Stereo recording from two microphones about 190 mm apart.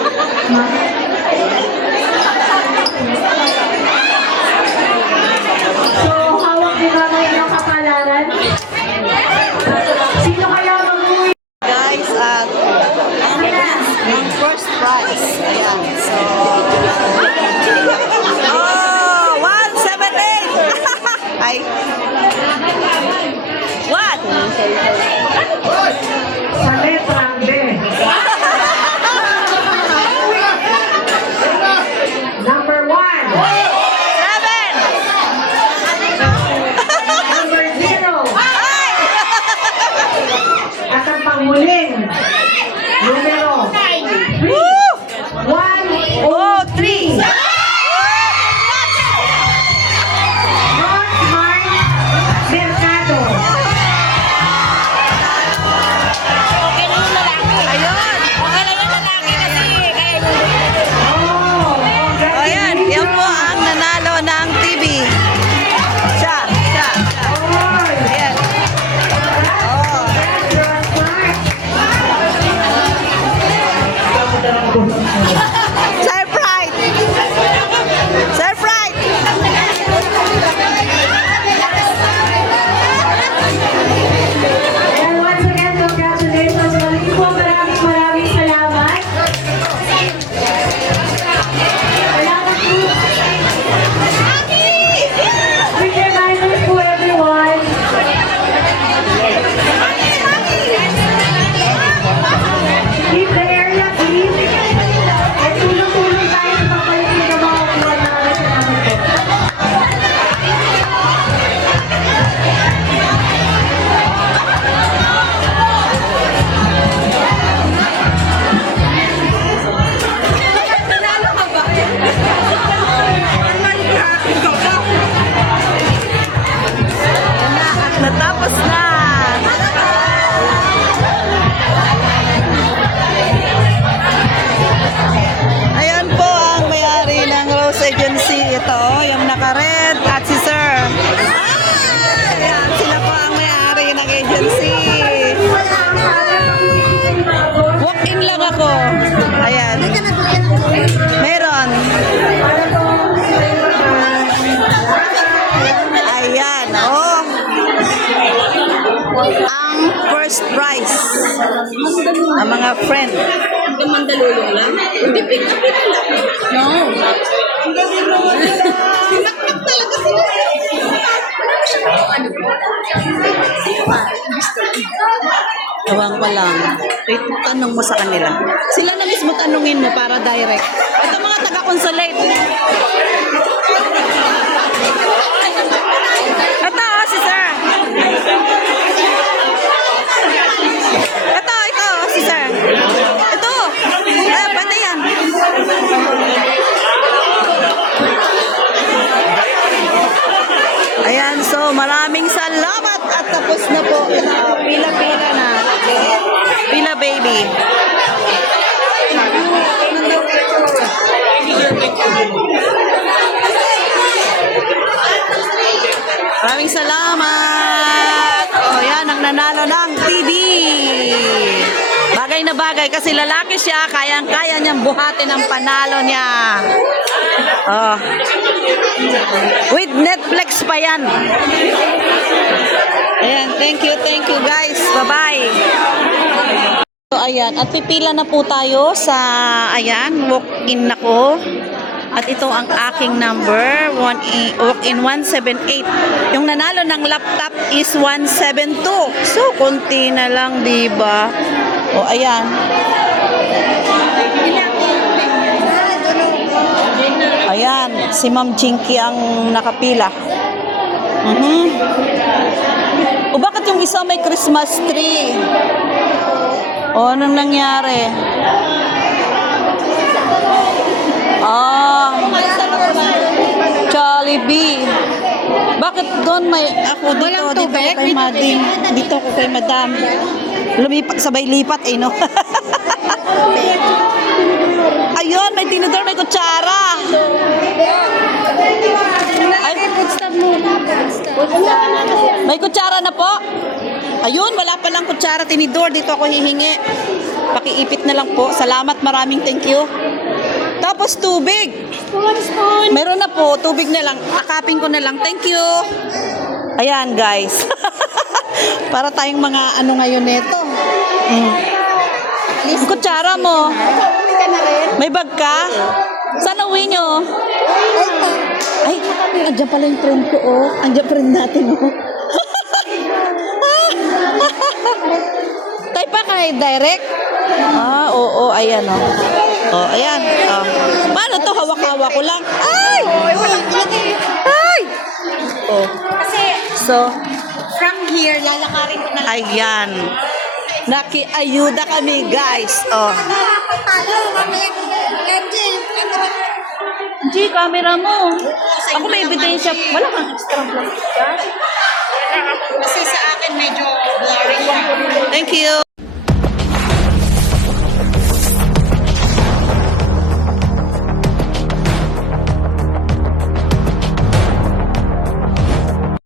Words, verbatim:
So, hawak ni Mama yung kapalaran. Sino kaya mag-uwi? Guys, at ang first prize. Ayan. So, oh, one seven eight. Ay. What? Sa letrang B. Number one. Seven. Number zero. At ang panghuling numero one oh three. Natapos na! Ayan po ang may-ari ng Rose Agency. Ito, yung naka-red at si Sir. Ayan, sila po ang may-ari ng agency. Walk-in lang ako. Ayan. Meron. Ayan, oh. Ang first prize ang mga friend. Hindi Mandaluyong lang? Hindi pick-up lang? No. Ang gabi mo talaga sila. Tawang pa lang. Tanong mo sa kanila. Sila na mismo tanungin mo para direct. Ito mga taga-consulate. Ito, si Sir. Ito, ikaw, si Sir. Ito. Eh, pwede yan. Ayan, so maraming salamat. At, at tapos na po, uh, pila-pila na. Pila baby. Maraming salamat. Oh, yan ang nanalo ng T V. Bagay na bagay kasi lalaki siya, kayang-kaya niyang buhatin ang panalo niya. Oh. With Netflix pa yan. Ayan, thank you, thank you guys. Bye-bye. So, ayan, at pipila na po tayo sa, ayan, walk-in ako. At ito ang aking number, walk-in one seven eight. Yung nanalo ng laptop is one seven two. So, konti na lang, diba? O, ayan. Ayan, si Ma'am Chinky ang nakapila. Mm-hmm. O, bakit yung isa may Christmas tree? O, anong nangyari? Ah, Jollibee. Bakit doon may ako dito, dito ko kay Mading, dito ko kay Madam. Lumipat, sabay lipat eh, no? Ayun, may tinidor, may kutsara. Ay, may kutsara na po. Ayun, wala palang kutsara, tinidor. Dito ako hihingi. Pakiipit na lang po. Salamat, maraming thank you. Tapos tubig. Meron na po, tubig na lang. Akapin ko na lang. Thank you. Ayan, guys. Para tayong mga ano ngayon nito. Mm. Ang kutsara mo. May bag ka? Saan uwi nyo? Ay, andyan pala yung friend ko, oh. Andyan friend natin, oh. Tayo pa ka direct? Ah, oo, oh, ayan, oh. Oh, ayan. Oh. Paano to? Hawak-hawak ko lang. Ay! Ay! Oh. Kasi, so, from here, lalakarin ko na lang. Ayan. Nakiayuda kami, guys. Oh. G, camera mo. Ako may ebidensya. Wala kang extra vlog. Kasi sa akin, medyo blurry siya. Thank you.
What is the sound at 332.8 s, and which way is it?
Speech, 5° left (ahead or behind).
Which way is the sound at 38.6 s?
Centre (ahead or behind).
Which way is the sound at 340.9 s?
10° right (ahead or behind).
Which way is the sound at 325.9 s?
45° left (ahead or behind).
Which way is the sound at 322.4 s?
30° left (ahead or behind).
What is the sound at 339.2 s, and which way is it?
A woman's voice, centre (ahead or behind).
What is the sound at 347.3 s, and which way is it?
A woman's voice, 5° left (ahead or behind).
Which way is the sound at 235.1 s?
10° left (ahead or behind).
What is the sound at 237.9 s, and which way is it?
Speech, 35° left (ahead or behind).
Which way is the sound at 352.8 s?
65° left (ahead or behind).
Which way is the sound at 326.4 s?
20° left (ahead or behind).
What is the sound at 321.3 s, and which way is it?
Speech, 35° left (ahead or behind).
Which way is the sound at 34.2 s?
Centre (ahead or behind).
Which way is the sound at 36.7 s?
Centre (ahead or behind).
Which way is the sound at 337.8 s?
60° left (ahead or behind).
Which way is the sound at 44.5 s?
5° right (ahead or behind).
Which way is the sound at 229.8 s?
10° left (ahead or behind).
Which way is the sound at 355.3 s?
Centre (ahead or behind).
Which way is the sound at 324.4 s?
30° left (ahead or behind).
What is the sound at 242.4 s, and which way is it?
A woman's voice, 10° left (ahead or behind).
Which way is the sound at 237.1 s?
20° left (ahead or behind).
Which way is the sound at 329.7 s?
30° left (ahead or behind).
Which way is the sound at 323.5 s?
30° left (ahead or behind).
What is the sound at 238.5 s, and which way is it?
A woman's voice, 20° left (ahead or behind).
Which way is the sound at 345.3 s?
45° left (ahead or behind).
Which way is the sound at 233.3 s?
40° left (ahead or behind).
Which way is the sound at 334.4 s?
5° right (ahead or behind).